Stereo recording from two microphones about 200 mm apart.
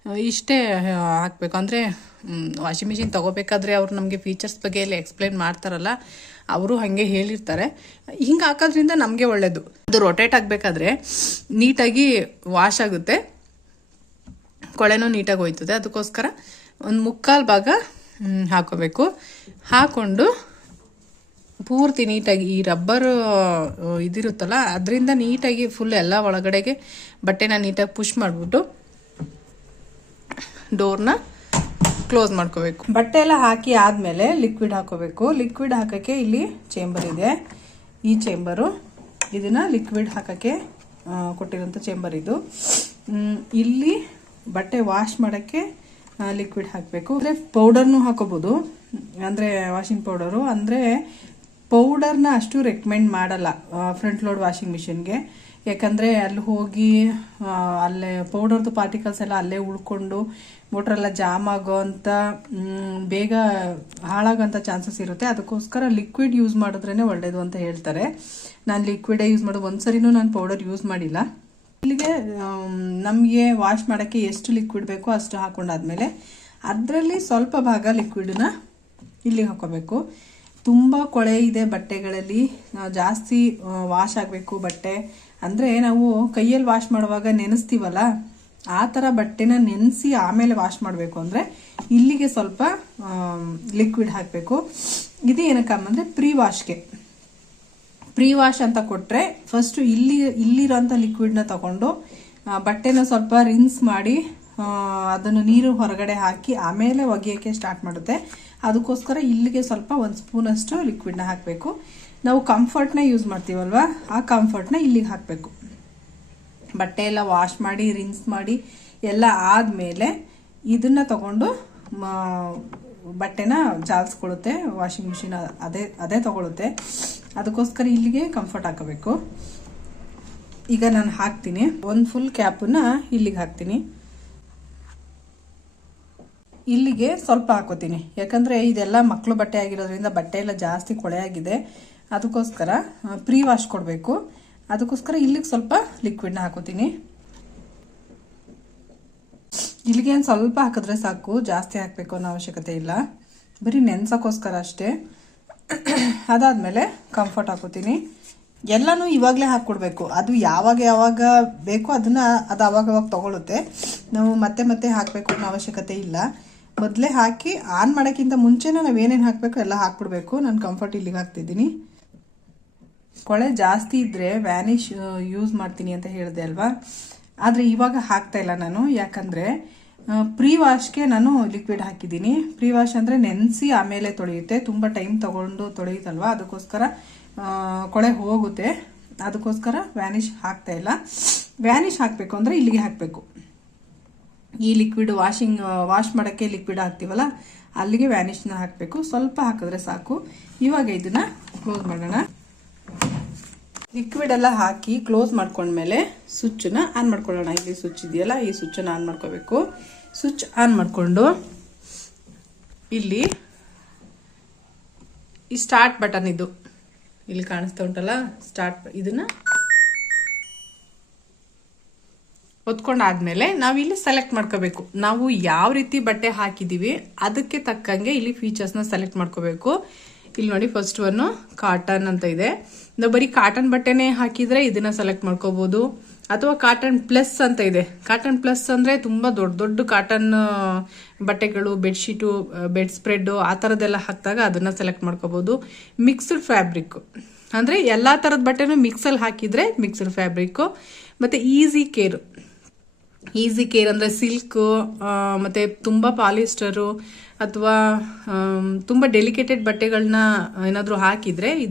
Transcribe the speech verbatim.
ಇಷ್ಟೇ ಹಾಕಬೇಕು. ಅಂದರೆ ವಾಷಿಂಗ್ ಮಿಷಿನ್ ತೊಗೋಬೇಕಾದ್ರೆ ಅವ್ರು ನಮಗೆ ಫೀಚರ್ಸ್ ಬಗ್ಗೆ ಎಲ್ಲ ಎಕ್ಸ್ಪ್ಲೈನ್ ಮಾಡ್ತಾರಲ್ಲ, ಅವರು ಹಾಗೆ ಹೇಳಿರ್ತಾರೆ. ಹಿಂಗೆ ಹಾಕೋದ್ರಿಂದ ನಮಗೆ ಒಳ್ಳೆಯದು. ಅದು ರೊಟೇಟ್ ಆಗಬೇಕಾದ್ರೆ ನೀಟಾಗಿ ವಾಶ್ ಆಗುತ್ತೆ, ಕೊಳೆನೂ ನೀಟಾಗಿ ಹೋಯ್ತದೆ. ಅದಕ್ಕೋಸ್ಕರ ಒಂದು ಮುಕ್ಕಾಲು ಭಾಗ ಹಾಕೋಬೇಕು. ಹಾಕ್ಕೊಂಡು ಪೂರ್ತಿ ನೀಟಾಗಿ ಈ ರಬ್ಬರ್ ಇದಿರುತ್ತಲ್ಲ ಅದರಿಂದ ನೀಟಾಗಿ ಫುಲ್ ಎಲ್ಲ ಒಳಗಡೆಗೆ ಬಟ್ಟೆನ ನೀಟಾಗಿ ಪುಷ್ ಮಾಡಿಬಿಟ್ಟು ಡೋರ್ನ ಕ್ಲೋಸ್ ಮಾಡ್ಕೋಬೇಕು. ಬಟ್ಟೆ ಎಲ್ಲ ಹಾಕಿ ಆದಮೇಲೆ ಲಿಕ್ವಿಡ್ ಹಾಕೋಬೇಕು. ಲಿಕ್ವಿಡ್ ಹಾಕೋಕ್ಕೆ ಇಲ್ಲಿ ಚೇಂಬರ್ ಇದೆ, ಈ ಚೇಂಬರು, ಇದನ್ನು ಲಿಕ್ವಿಡ್ ಹಾಕೋಕ್ಕೆ ಕೊಟ್ಟಿರೋಂಥ ಚೇಂಬರ್ ಇದು. ಇಲ್ಲಿ ಬಟ್ಟೆ ವಾಶ್ ಮಾಡೋಕ್ಕೆ ಲಿಕ್ವಿಡ್ ಹಾಕಬೇಕು. ಅಂದರೆ ಪೌಡರ್ನು ಹಾಕೋಬೋದು, ಅಂದರೆ ವಾಷಿಂಗ್ ಪೌಡರು. ಅಂದರೆ ಪೌಡರ್ನ ಅಷ್ಟು ರೆಕಮೆಂಡ್ ಮಾಡಲ್ಲ ಫ್ರಂಟ್ ಲೋಡ್ ವಾಷಿಂಗ್ ಮಿಷಿನ್ಗೆ. ಯಾಕಂದರೆ ಅಲ್ಲಿ ಹೋಗಿ ಅಲ್ಲೇ ಪೌಡರ್ದು ಪಾರ್ಟಿಕಲ್ಸ್ ಎಲ್ಲ ಅಲ್ಲೇ ಉಳ್ಕೊಂಡು ಮೋಟ್ರೆಲ್ಲ ಜಾಮ್ ಆಗೋ ಅಂತ ಬೇಗ ಹಾಳಾಗೋಂಥ ಚಾನ್ಸಸ್ ಇರುತ್ತೆ. ಅದಕ್ಕೋಸ್ಕರ ಲಿಕ್ವಿಡ್ ಯೂಸ್ ಮಾಡಿದ್ರೇ ಒಳ್ಳೆಯದು ಅಂತ ಹೇಳ್ತಾರೆ. ನಾನು ಲಿಕ್ವಿಡೇ ಯೂಸ್ ಮಾಡೋದು, ಒಂದು ಸರಿನೂ ನಾನು ಪೌಡರ್ ಯೂಸ್ ಮಾಡಿಲ್ಲ. ಇಲ್ಲಿಗೆ ನಮಗೆ ವಾಶ್ ಮಾಡೋಕ್ಕೆ ಎಷ್ಟು ಲಿಕ್ವಿಡ್ ಬೇಕೋ ಅಷ್ಟು ಹಾಕೊಂಡಾದ್ಮೇಲೆ ಅದರಲ್ಲಿ ಸ್ವಲ್ಪ ಭಾಗ ಲಿಕ್ವಿಡನ್ನ ಇಲ್ಲಿಗೆ ಹಾಕೋಬೇಕು. ತುಂಬ ಕೊಳೆ ಇದೆ ಬಟ್ಟೆಗಳಲ್ಲಿ, ಜಾಸ್ತಿ ವಾಶ್ ಆಗಬೇಕು ಬಟ್ಟೆ ಅಂದರೆ ನಾವು ಕೈಯಲ್ಲಿ ವಾಶ್ ಮಾಡುವಾಗ ನೆನೆಸ್ತೀವಲ್ಲ ಆ ಥರ ಬಟ್ಟೆನ ನೆನೆಸಿ ಆಮೇಲೆ ವಾಶ್ ಮಾಡಬೇಕು. ಅಂದರೆ ಇಲ್ಲಿಗೆ ಸ್ವಲ್ಪ ಲಿಕ್ವಿಡ್ ಹಾಕಬೇಕು. ಇದು ಏನಕ್ಕಮ್ಮ ಅಂದರೆ ಪ್ರೀ ವಾಶ್ಗೆ, ಪ್ರೀ ವಾಶ್ ಅಂತ ಕೊಟ್ಟರೆ ಫಸ್ಟು ಇಲ್ಲಿ ಇಲ್ಲಿರೋಂಥ ಲಿಕ್ವಿಡ್ನ ತಗೊಂಡು ಬಟ್ಟೆನ ಸ್ವಲ್ಪ ರಿನ್ಸ್ ಮಾಡಿ ಅದನ್ನು ನೀರು ಹೊರಗಡೆ ಹಾಕಿ ಆಮೇಲೆ ಒಗೆಯೋಕ್ಕೆ ಸ್ಟಾರ್ಟ್ ಮಾಡುತ್ತೆ. ಅದಕ್ಕೋಸ್ಕರ ಇಲ್ಲಿಗೆ ಸ್ವಲ್ಪ ಒಂದು ಸ್ಪೂನಷ್ಟು ಲಿಕ್ವಿಡ್ನ ಹಾಕಬೇಕು. ನಾವು ಕಂಫರ್ಟ್ನ ಯೂಸ್ ಮಾಡ್ತೀವಲ್ವ, ಆ ಕಂಫರ್ಟ್ನ ಇಲ್ಲಿಗೆ ಹಾಕಬೇಕು. ಬಟ್ಟೆ ಎಲ್ಲ ವಾಶ್ ಮಾಡಿ ರಿನ್ಸ್ ಮಾಡಿ ಎಲ್ಲ ಆದಮೇಲೆ ಇದನ್ನು ತಗೊಂಡು ಬಟ್ಟೆನ ಜಾಲಿಸ್ಕೊಳ್ಳುತ್ತೆ ವಾಷಿಂಗ್ ಮಿಷಿನ್, ಅದೇ ಅದೇ ತಗೊಳುತ್ತೆ. ಅದಕ್ಕೋಸ್ಕರ ಇಲ್ಲಿಗೆ ಕಂಫರ್ಟ್ ಹಾಕಬೇಕು. ಈಗ ನಾನು ಹಾಕ್ತೀನಿ, ಒಂದು ಫುಲ್ ಕ್ಯಾಪನ್ನ ಇಲ್ಲಿಗೆ ಹಾಕ್ತೀನಿ. ಇಲ್ಲಿಗೆ ಸ್ವಲ್ಪ ಹಾಕೋತೀನಿ, ಯಾಕಂದರೆ ಇದೆಲ್ಲ ಮಕ್ಕಳು ಬಟ್ಟೆ ಆಗಿರೋದ್ರಿಂದ ಬಟ್ಟೆ ಎಲ್ಲ ಜಾಸ್ತಿ ಕೊಳೆ ಆಗಿದೆ. ಅದಕ್ಕೋಸ್ಕರ ಪ್ರೀ ವಾಶ್ ಕೊಡಬೇಕು. ಅದಕ್ಕೋಸ್ಕರ ಇಲ್ಲಿಗೆ ಸ್ವಲ್ಪ ಲಿಕ್ವಿಡ್ನ ಹಾಕೋತೀನಿ. ಇಲ್ಲಿಗೆ ಒಂದು ಸ್ವಲ್ಪ ಹಾಕಿದ್ರೆ ಸಾಕು, ಜಾಸ್ತಿ ಹಾಕಬೇಕು ಅನ್ನೋ ಅವಶ್ಯಕತೆ ಇಲ್ಲ, ಬರೀ ನೆನ್ಸೋಕ್ಕೋಸ್ಕರ ಅಷ್ಟೇ. ಅದಾದಮೇಲೆ ಕಂಫರ್ಟ್ ಹಾಕೋತೀನಿ. ಎಲ್ಲನೂ ಇವಾಗಲೇ ಹಾಕ್ಕೊಡ್ಬೇಕು. ಅದು ಯಾವಾಗ ಯಾವಾಗ ಬೇಕೋ ಅದನ್ನು ಅದು ಅವಾಗ ಅವಾಗ ತೊಗೊಳುತ್ತೆ. ನಾವು ಮತ್ತೆ ಮತ್ತೆ ಹಾಕಬೇಕು ಅನ್ನೋ ಅವಶ್ಯಕತೆ ಇಲ್ಲ. ಮೊದಲೇ ಹಾಕಿ ಆನ್ ಮಾಡೋಕ್ಕಿಂತ ಮುಂಚೆನೇ ನಾವು ಏನೇನು ಹಾಕಬೇಕು ಎಲ್ಲ ಹಾಕ್ಬಿಡ್ಬೇಕು. ನಾನು ಕಂಫರ್ಟ್ ಇಲ್ಲಿಗೆ ಹಾಕ್ತಿದ್ದೀನಿ. ಕೊಳೆ ಜಾಸ್ತಿ ಇದ್ದರೆ ವ್ಯಾನಿಷ್ ಯೂಸ್ ಮಾಡ್ತೀನಿ ಅಂತ ಹೇಳಿದೆ ಅಲ್ವಾ, ಆದರೆ ಇವಾಗ ಹಾಕ್ತಾ ಇಲ್ಲ ನಾನು. ಯಾಕಂದರೆ ಪ್ರೀ ವಾಶ್ಗೆ ನಾನು ಲಿಕ್ವಿಡ್ ಹಾಕಿದ್ದೀನಿ. ಪ್ರೀ ವಾಶ್ ಅಂದರೆ ನೆನೆಸಿ ಆಮೇಲೆ ತೊಳೆಯುತ್ತೆ, ತುಂಬ ಟೈಮ್ ತಗೊಂಡು ತೊಳೆಯುತ್ತಲ್ವ, ಅದಕ್ಕೋಸ್ಕರ ಕೊಳೆ ಹೋಗುತ್ತೆ. ಅದಕ್ಕೋಸ್ಕರ ವ್ಯಾನಿಷ್ ಹಾಕ್ತಾ ಇಲ್ಲ. ವ್ಯಾನಿಷ್ ಹಾಕಬೇಕು ಅಂದರೆ ಇಲ್ಲಿಗೆ ಹಾಕಬೇಕು. ಈ ಲಿಕ್ವಿಡ್ ವಾಷಿಂಗ್ ವಾಶ್ ಮಾಡೋಕ್ಕೆ ಲಿಕ್ವಿಡ್ ಹಾಕ್ತೀವಲ್ಲ ಅಲ್ಲಿಗೆ ವ್ಯಾನಿಷ್ನ ಹಾಕಬೇಕು. ಸ್ವಲ್ಪ ಹಾಕಿದ್ರೆ ಸಾಕು. ಇವಾಗ ಇದನ್ನ ಕ್ಲೋಸ್ ಮಾಡೋಣ. ಲಿಕ್ವಿಡ್ ಎಲ್ಲ ಹಾಕಿ ಕ್ಲೋಸ್ ಮಾಡ್ಕೊಂಡ್ಮೇಲೆ ಸ್ವಿಚ್ಚನ್ನ ಆನ್ ಮಾಡ್ಕೊಳ್ಳೋಣ. ಇಲ್ಲಿ ಸ್ವಿಚ್ ಇದೆಯಲ್ಲ, ಈ ಸ್ವಿಚ್ಚನ್ನು ಆನ್ ಮಾಡ್ಕೋಬೇಕು. ಸ್ವಿಚ್ ಆನ್ ಮಾಡಿಕೊಂಡು ಇಲ್ಲಿ ಈ ಸ್ಟಾರ್ಟ್ ಬಟನ್ ಇದು ಇಲ್ಲಿ ಕಾಣಿಸ್ತಾ ಉಂಟಲ್ಲ, ಸ್ಟಾರ್ಟ್, ಇದನ್ನ ಒತ್ಕೊಂಡಾದ್ಮೇಲೆ ನಾವು ಇಲ್ಲಿ ಸೆಲೆಕ್ಟ್ ಮಾಡ್ಕೋಬೇಕು. ನಾವು ಯಾವ ರೀತಿ ಬಟ್ಟೆ ಹಾಕಿದೀವಿ ಅದಕ್ಕೆ ತಕ್ಕಂಗೆ ಇಲ್ಲಿ ಫೀಚರ್ಸ್ನ ಸೆಲೆಕ್ಟ್ ಮಾಡ್ಕೋಬೇಕು. ಇಲ್ಲಿ ನೋಡಿ, ಫಸ್ಟ್ ಒನ್ ಕಾಟನ್ ಅಂತ ಇದೆ. ನಾವು ಬರೀ ಕಾಟನ್ ಬಟ್ಟೆನೇ ಹಾಕಿದ್ರೆ ಇದನ್ನ ಸೆಲೆಕ್ಟ್ ಮಾಡ್ಕೋಬಹುದು. ಅಥವಾ ಕಾಟನ್ ಪ್ಲಸ್ ಅಂತ ಇದೆ. ಕಾಟನ್ ಪ್ಲಸ್ ಅಂದ್ರೆ ತುಂಬಾ ದೊಡ್ಡ ದೊಡ್ಡ ಕಾಟನ್ ಬಟ್ಟೆಗಳು, ಬೆಡ್ಶೀಟು, ಬೆಡ್ ಸ್ಪ್ರೆಡ್ ಆ ಥರದ್ದೆಲ್ಲ ಹಾಕಿದಾಗ ಅದನ್ನ ಸೆಲೆಕ್ಟ್ ಮಾಡ್ಕೋಬಹುದು. ಮಿಕ್ಸ್ಡ್ ಫ್ಯಾಬ್ರಿಕ್ ಅಂದ್ರೆ ಎಲ್ಲಾ ತರದ ಬಟ್ಟೆನೂ ಮಿಕ್ಸಲ್ಲಿ ಹಾಕಿದ್ರೆ ಮಿಕ್ಸ್ಡ್ ಫ್ಯಾಬ್ರಿಕ್. ಮತ್ತೆ ಈಸಿ ಕೇರ್, ಈಸಿ ಕೇರ್ ಅಂದ್ರೆ ಸಿಲ್ಕ್, ಮತ್ತೆ ತುಂಬಾ ಪಾಲಿಸ್ಟರು ಅಥವಾ ತುಂಬಾ ಡೆಲಿಕೇಟೆಡ್ ಬಟ್ಟೆಗಳನ್ನ ಏನಾದ್ರು ಹಾಕಿದ್ರೆ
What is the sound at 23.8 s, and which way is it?
A woman's voice, 5° right (ahead or behind).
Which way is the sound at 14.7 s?
5° right (ahead or behind).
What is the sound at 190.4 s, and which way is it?
Speech, 5° right (ahead or behind).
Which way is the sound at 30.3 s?
Centre (ahead or behind).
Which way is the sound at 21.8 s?
5° right (ahead or behind).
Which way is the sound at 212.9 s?
Centre (ahead or behind).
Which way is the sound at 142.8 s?
Centre (ahead or behind).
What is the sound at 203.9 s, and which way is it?
Speech, centre (ahead or behind).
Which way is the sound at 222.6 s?
Centre (ahead or behind).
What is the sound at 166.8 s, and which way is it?
Speech, centre (ahead or behind).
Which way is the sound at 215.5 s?
Centre (ahead or behind).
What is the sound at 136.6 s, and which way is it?
A woman's voice, centre (ahead or behind).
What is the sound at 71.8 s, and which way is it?
Speech, centre (ahead or behind).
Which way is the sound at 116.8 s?
Centre (ahead or behind).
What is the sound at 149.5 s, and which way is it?
Speech, centre (ahead or behind).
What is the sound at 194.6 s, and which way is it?
Speech, centre (ahead or behind).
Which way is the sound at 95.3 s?
Centre (ahead or behind).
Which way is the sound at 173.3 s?
Centre (ahead or behind).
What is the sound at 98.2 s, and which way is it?
Speech, centre (ahead or behind).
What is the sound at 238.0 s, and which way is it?
Speech, centre (ahead or behind).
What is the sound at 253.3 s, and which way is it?
Speech, centre (ahead or behind).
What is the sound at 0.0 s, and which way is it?
Speech, centre (ahead or behind).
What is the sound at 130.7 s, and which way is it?
A woman's voice, centre (ahead or behind).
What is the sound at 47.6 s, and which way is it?
Speech, 5° right (ahead or behind).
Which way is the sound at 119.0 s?
Centre (ahead or behind).